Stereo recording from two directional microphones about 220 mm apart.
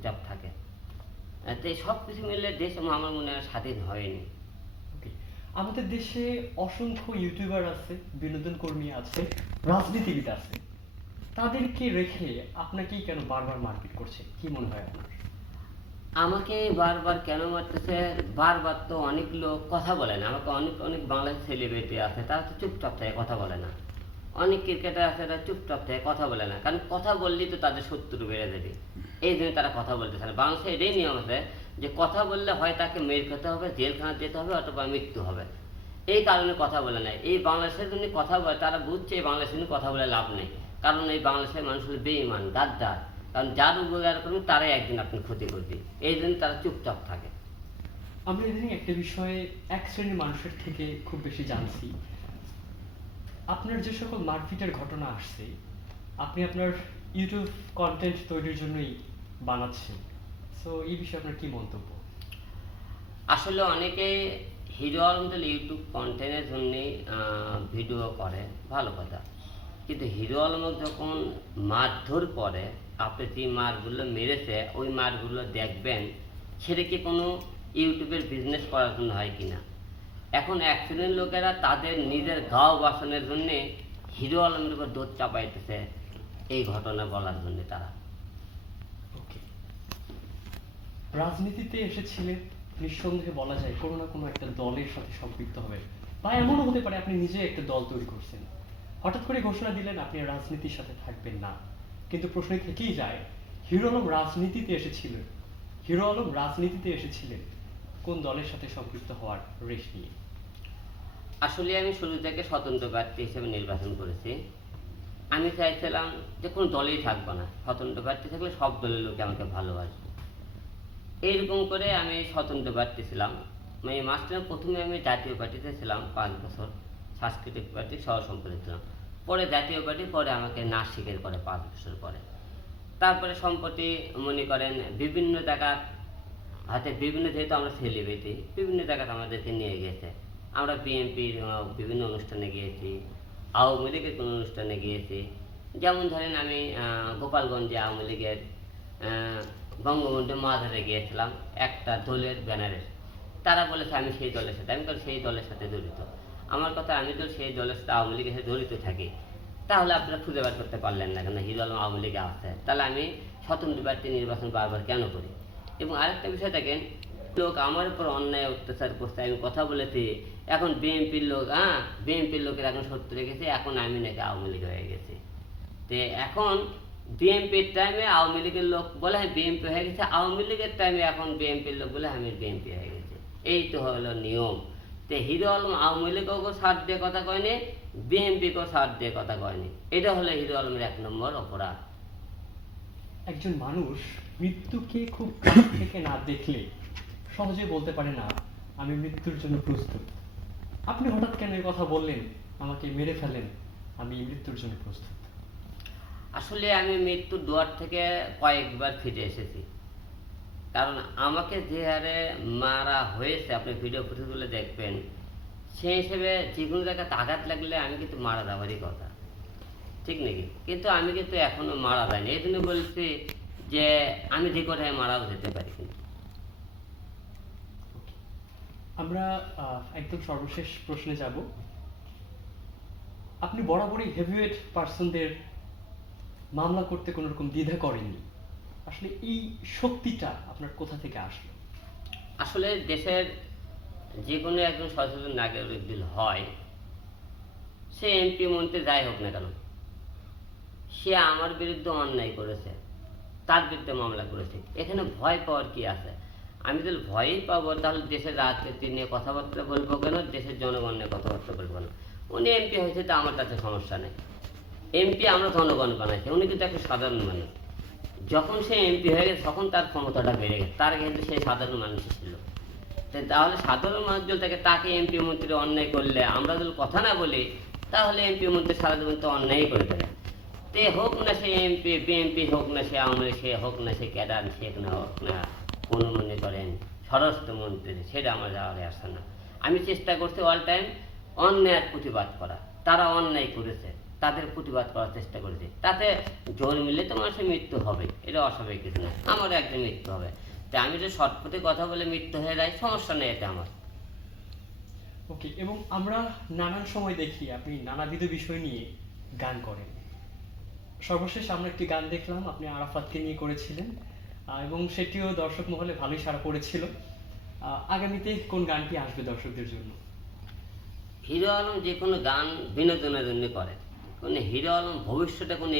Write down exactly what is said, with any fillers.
চাপ থাকে। তো এই সব কিছু মিলে দেশ আমার মনে হয় স্বাধীন হয়নি। আমাদের দেশে অসংখ্য ইউটিউবার আছে, বিনোদন কর্মী আছে, রাজনীতিবিদ আছে, তাদেরকে রেখে আপনাকেই কেন বারবার মারপিট করছে, কি মনে হয় আপনার? আমাকে বারবার কেন মারতেছে, বারবার তো অনেক লোক কথা বলে না। আমাকে অনেক অনেক বাংলাদেশ সেলিব্রিটি আছে, তারা তো চুপচাপ থাকে, কথা বলে না। অনেক ক্রিকেটার আছে, তারা চুপচাপ থাকে, কথা বলে না, কারণ কথা বললেই তো তাদের শত্রু বেড়ে যাবে, এই জন্য তারা কথা বলতেছে না। বাংলাদেশে এটাই নিয়ম আছে যে কথা বললে হয় তাকে মেরে খেতে হবে, জেলখানা যেতে হবে, অথবা মৃত্যু হবে, এই কারণে কথা বলে না। এই বাংলাদেশের জন্য কথা বলে, তারা বুঝছে এই বাংলাদেশের জন্য কথা বলে লাভ নেই, কারণ এই বাংলাদেশের মানুষ হল বেঈমান, গাদ্দার, কারণ যার উপকার করবে তারাই একদিন আপনি ক্ষতি করবে, এই জন্য তারা চুপচাপ থাকে। আমরা এদিন একটা বিষয়ে এক শ্রেণীর মানুষের থেকে খুব বেশি জানছি, আপনার যে সকল মারপিটের ঘটনা আসছে আপনি আপনার ইউটিউব কন্টেন্ট তৈরির জন্যই বানাচ্ছেন, সো এই বিষয়ে আপনার কি মন্তব্য? আসলে অনেকে হিরো আলমদের ইউটিউব কন্টেন্টের জন্যে ভিডিও করে, ভালো কথা, কিন্তু হিরো আলম যখন মারধর করে, আপনি যে মারগুলো মেরেছে ওই মারগুলো দেখবেন সেটা কি কোনো ইউটিউবের বিজনেস করার জন্য হয় কিনা। এখন এক শ্রেণীর লোকেরা তাদের নিজের গাও বাসনের জন্যে হিরো আলমের উপর দোষ চাপাইতেছে এই ঘটনা বলার জন্য। তারা রাজনীতিতে এসেছিলেন, নিঃসন্দেহে বলা যায় কোনো না কোনো একটা দলের সাথে সম্পৃক্ত হবে, বা এমনও হতে পারে আপনি নিজে একটা দল তৈরি করছেন, হঠাৎ করে ঘোষণা দিলেন আপনি রাজনীতির সাথে থাকবেন না। কিন্তু প্রশ্ন থেকেই যায়, হিরো আলম রাজনীতিতে এসেছিলেন হিরো আলম রাজনীতিতে এসেছিলেন কোন দলের সাথে সম্পৃক্ত হওয়ার রেশ নিয়ে? আসলে আমি শুরু থেকে স্বতন্ত্র প্রার্থী হিসেবে নির্বাচন করেছি। আমি চাইছিলাম যে কোনো দলেই থাকবো না, স্বতন্ত্র প্রার্থী থাকলে সব দলের লোকে আমাকে ভালোবাসবে, এইরকম করে আমি স্বতন্ত্র প্রার্থী ছিলাম। মানে মাস্টার প্রথমে আমি জাতীয় পার্টিতে ছিলাম পাঁচ বছর, সাংস্কৃতিক পার্টি সহ সম্পাদক ছিলাম, পরে জাতীয় পার্টি, পরে আমাকে নাসিকের করে পাঁচ বছর পরে। তারপরে সম্প্রতি মনে করেন বিভিন্ন জায়গা হাতে বিভিন্ন, যেহেতু আমরা সেলিব্রিটি, বিভিন্ন জায়গাতে আমাদেরকে নিয়ে গেছে। আমরা বিএনপির বিভিন্ন অনুষ্ঠানে গিয়েছি, আওয়ামী লীগের কোনো অনুষ্ঠানে গিয়েছি, যেমন ধরেন আমি গোপালগঞ্জে আওয়ামী লীগের বঙ্গবন্ধু মাজারে গিয়েছিলাম একটা দলের ব্যানারের, তারা বলেছে আমি সেই দলের সাথে, আমি সেই দলের সাথে জড়িত। আমার কথা, আমি তো সেই দলের সাথে আওয়ামী লীগের সাথে জড়িত থাকি, তাহলে আপনারা খুঁজে বের করতে পারলেন না কেন হিরো আলম আওয়ামী লীগে আছে, তাহলে আমি স্বতন্ত্র প্রার্থী নির্বাচন বারবার কেন করি? এবং আরেকটা বিষয় দেখেন, লোক আমার উপর অন্যায় অত্যাচার করছে, আমি কথা বলেছি, এখন বিএনপির লোক, হ্যাঁ বিএনপির লোকের এখন সত্য রেখেছে, এখন আমি নাকি আওয়ামী লীগ হয়ে গেছি। তো এখন বিএনপির টাইমে আওয়ামী লীগের লোক বলে হ্যাঁ বিএনপি হয়ে গেছে, আওয়ামী লীগের টাইমে এখন বিএনপির লোক বলে আমি বিএনপি হয়ে গেছে। এই তো হলো নিয়ম। তো হিরো আলম আওয়ামী লীগকেও ছাড় দিয়ে কথা কয়নি, বিএনপিকেও ছাড় দিয়ে কথা কয়নি। এটা হলো হিরো আলমের এক নম্বর অপরাধ। একজন মানুষ মৃত্যুকে খুব কাছ থেকে না দেখলে সহজে বলতে পারে না আমি মৃত্যুর জন্য প্রস্তুত। আপনি হঠাৎ কেন এই কথা বললেন, আমাকে মেরে ফেলেন, আমি মৃত্যুর জন্য প্রস্তুত? আসলে আমি মৃত্যুর দুয়ার থেকে কয়েকবার ফিরে এসেছি, কারণ আমাকে যে হারে মারা হয়েছে আপনি ভিডিও ফুটেজগুলো দেখবেন, সেই হিসেবে যে কোনো জায়গাতে আঘাত লাগলে আমি কিন্তু মারা যাওয়ারই কথা, ঠিক নাকি? কিন্তু আমি কিন্তু এখনো মারা যাইনি। এই জন্য বলছি যে আমি যে কোথায় মারাও যেতে পারি। কিন্তু আমরা একদম সর্বশেষ প্রশ্নে যাব। আপনি বরাবরই হেভিওয়েট পার্সনদের মামলা করতে কোনো রকম দ্বিধা করেননি, আসলে এই শক্তিটা আপনার কোথা থেকে আসলো? আসলে দেশের যে কোনো একজন সচেতন নাগরিক হয়, সে এমপি মন্ত্রী যাই হোক না কেন, সে আমার বিরুদ্ধে অন্যায় করেছে, তার বিরুদ্ধে মামলা করেছে। এখানে ভয় পাওয়ার কি আছে? আমি যদি ভয়ই পাবো তাহলে দেশের রাজনীতি নিয়ে কথাবার্তা বলবো কেন, দেশের জনগণ নিয়ে কথাবার্তা বলবো না? উনি এমপি হয়েছে তো আমার কাছে সমস্যা নেই। এমপি আমরা জনগণ বানাইছি, উনি কিন্তু একটা সাধারণ মানুষ। যখন সে এমপি হয়ে গেছে তখন তার ক্ষমতাটা বেড়ে গেছে, তার কিন্তু সেই সাধারণ মানুষ ছিল। তাহলে সাধারণ মানুষ যদি তাকে তাকে এমপি মন্ত্রী অন্যায় করলে আমরা যদি কথা না বলি, তাহলে এমপি মন্ত্রী সারা জীবন তো অন্যায় করে দেবে। তে হোক না সে এমপি, বিএনপি হোক না সে আওয়ামী লীগ, সে হোক না সে ক্যাডার, সে না হোক না কোনো মনে করেন স্বরাষ্ট্রমন্ত্রী, সেটা আমার যাওয়ার আসে না। আমি চেষ্টা করছি অল টাইম অন্যায়ের প্রতিবাদ করা। তারা অন্যায় করেছে, তাদের প্রতিবাদ করার চেষ্টা করেছে। তাতে জোর মিলে তো মানুষের মৃত্যু হবে, এটা অস্বাভাবিক কিছু না। আমারও একদিন মৃত্যু হবে, তাই আমি যে শর্টকাটে কথা বলে মৃত্যু হয়ে যায়, সমস্যা নেই এটা আমার। ওকে। এবং আমরা নানান সময় দেখি আপনি নানাবিধ বিষয় নিয়ে গান করেন। সর্বশেষ আমরা একটি গান দেখলাম আপনি আরাফাতকে নিয়ে করেছিলেন, এবং সেটিও দর্শক মহলে ভালোই সাড়া পড়েছিল। আগামীতে কোন গানটি আসবে দর্শকদের জন্য? হিরো আলম যে কোনো গান বিনোদনের জন্য করে, কোনো হিরো আলম ভবিষ্যতে কোনো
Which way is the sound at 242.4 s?
10° left (ahead or behind).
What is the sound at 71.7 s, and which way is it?
A man's voice, 10° left (ahead or behind).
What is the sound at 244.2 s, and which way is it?
Speech, 10° left (ahead or behind).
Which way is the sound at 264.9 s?
10° left (ahead or behind).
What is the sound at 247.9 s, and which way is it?
Speech, 10° left (ahead or behind).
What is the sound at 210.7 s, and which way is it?
A man's voice, 10° left (ahead or behind).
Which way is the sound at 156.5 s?
10° left (ahead or behind).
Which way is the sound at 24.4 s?
10° left (ahead or behind).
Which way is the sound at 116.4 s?
10° left (ahead or behind).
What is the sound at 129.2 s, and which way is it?
A man's voice, 10° left (ahead or behind).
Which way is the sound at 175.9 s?
10° left (ahead or behind).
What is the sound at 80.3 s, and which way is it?
A man's voice, 10° left (ahead or behind).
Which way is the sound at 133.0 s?
10° left (ahead or behind).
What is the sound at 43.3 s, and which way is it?
A man's voice, 10° left (ahead or behind).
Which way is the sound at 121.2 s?
10° left (ahead or behind).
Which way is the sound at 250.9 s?
10° left (ahead or behind).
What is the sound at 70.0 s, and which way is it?
A man's voice, 10° left (ahead or behind).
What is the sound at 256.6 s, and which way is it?
A man's voice, 10° left (ahead or behind).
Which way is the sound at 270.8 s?
10° left (ahead or behind).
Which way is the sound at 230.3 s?
35° left (ahead or behind).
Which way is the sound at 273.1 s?
10° left (ahead or behind).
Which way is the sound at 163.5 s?
10° left (ahead or behind).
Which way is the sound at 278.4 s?
10° left (ahead or behind).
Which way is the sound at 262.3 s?
10° left (ahead or behind).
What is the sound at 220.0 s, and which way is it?
A man's voice, 10° left (ahead or behind).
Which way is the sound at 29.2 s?
10° left (ahead or behind).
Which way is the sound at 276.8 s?
10° left (ahead or behind).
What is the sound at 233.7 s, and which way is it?
Speech, 30° left (ahead or behind).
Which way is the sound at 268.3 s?
10° left (ahead or behind).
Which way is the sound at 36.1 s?
10° left (ahead or behind).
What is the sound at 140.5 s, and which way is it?
A man's voice, 10° left (ahead or behind).